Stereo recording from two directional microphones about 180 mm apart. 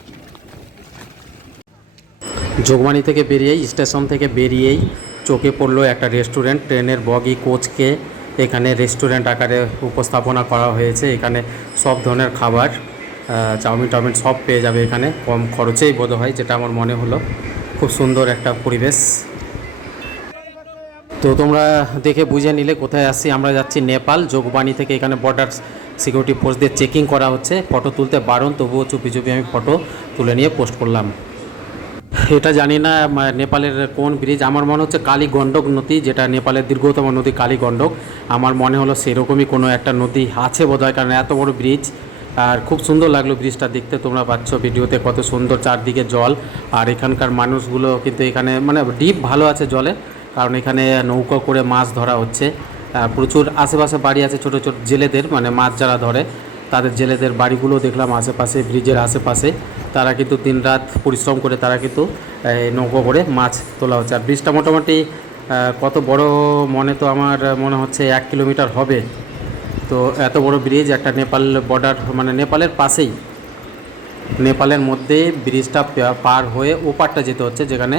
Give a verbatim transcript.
যোগবাণী থেকে বেরিয়েই স্টেশন থেকে বেরিয়েই চোখে পড়লো একটা রেস্টুরেন্ট। ট্রেনের বগি কোচকে এখানে রেস্টুরেন্ট আকারে উপস্থাপনা করা হয়েছে। এখানে সব ধরনের খাবার, চাউমিন টাউমিন সব পেয়ে যাবে এখানে, কম খরচেই বোধ হয়, যেটা আমার মনে হলো। খুব সুন্দর একটা পরিবেশ। তো তোমরা দেখে বুঝে নিলে কোথায় আসছি। আমরা যাচ্ছি নেপাল। যোগবাণী থেকে এখানে বর্ডার সিকিউরিটি ফোর্স দিয়ে চেকিং করা হচ্ছে। ফটো তুলতে বারণ, তবুও চুপি চুপি আমি ফটো তুলে নিয়ে পোস্ট করলাম। এটা জানি না নেপালের কোন ব্রিজ, আমার মনে হচ্ছে কালী গণ্ডক নদী, যেটা নেপালের দীর্ঘতম নদী কালী গণ্ডক। আমার মনে হলো সেরকমই কোনো একটা নদী আছে বোধ হয়, কারণ এত বড় ব্রিজ। আর খুব সুন্দর লাগলো ব্রিজটা দেখতে, তোমরা পাচ্ছ ভিডিওতে কত সুন্দর চারদিকে জল। আর এখানকার মানুষগুলো কিন্তু এখানে মানে ডিপ ভালো আছে জলে, কারণ এখানে নৌকা করে মাছ ধরা হচ্ছে। প্রচুর আশেপাশে বাড়ি আছে ছোটো ছোটো জেলেদের, মানে মাছ যারা ধরে তাদের জেলেদের বাড়িগুলো দেখলাম আশেপাশে, ব্রিজের আশেপাশে। তারা কিন্তু দিন রাত পরিশ্রম করে তারা কিন্তু নৌকো করে মাছ তোলা হচ্ছে। আর ব্রিজটা মোটামুটি কত বড় মনে তো আমার মনে হচ্ছে এক কিলোমিটার হবে। তো এত বড় ব্রিজ, একটা নেপাল বর্ডার মানে নেপালের পাশেই, নেপালের মধ্যে ব্রিজটা পার হয়ে ওপারটা যেতে হচ্ছে, যেখানে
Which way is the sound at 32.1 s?
40° right (ahead or behind).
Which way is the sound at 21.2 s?
40° right (ahead or behind).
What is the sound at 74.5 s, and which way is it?
Speech, 20° right (ahead or behind).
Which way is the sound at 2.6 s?
40° right (ahead or behind).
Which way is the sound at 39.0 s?
30° right (ahead or behind).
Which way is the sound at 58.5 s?
30° right (ahead or behind).